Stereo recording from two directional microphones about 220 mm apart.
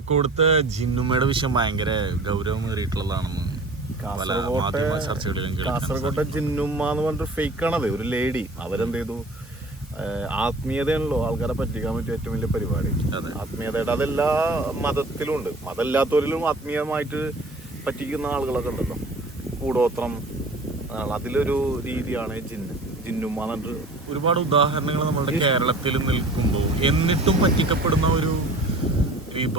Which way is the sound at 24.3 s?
25° right (ahead or behind).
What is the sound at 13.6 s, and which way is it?
Speech, 10° right (ahead or behind).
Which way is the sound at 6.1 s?
10° right (ahead or behind).